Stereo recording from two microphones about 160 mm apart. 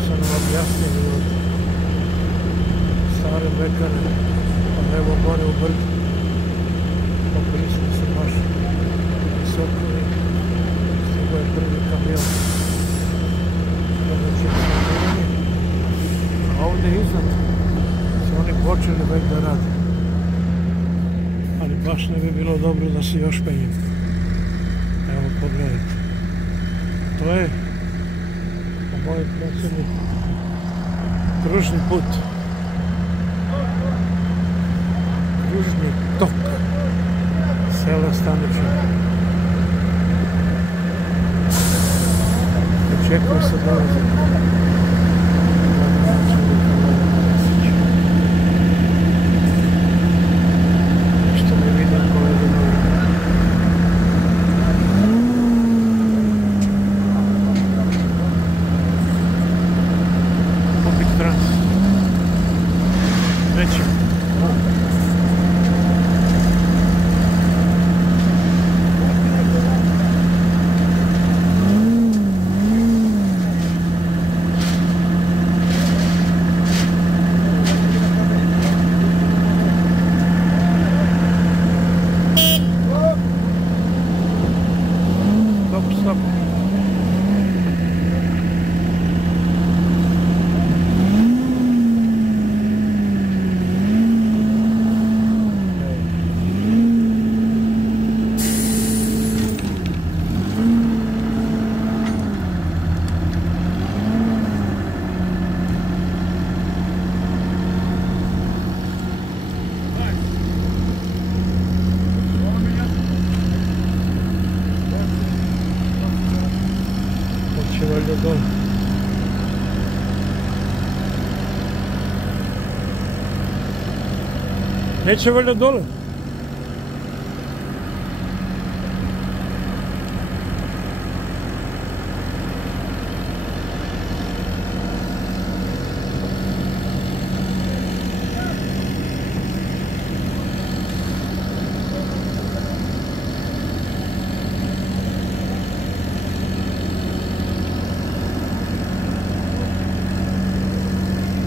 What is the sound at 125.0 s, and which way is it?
Speech, 30° right (ahead or behind).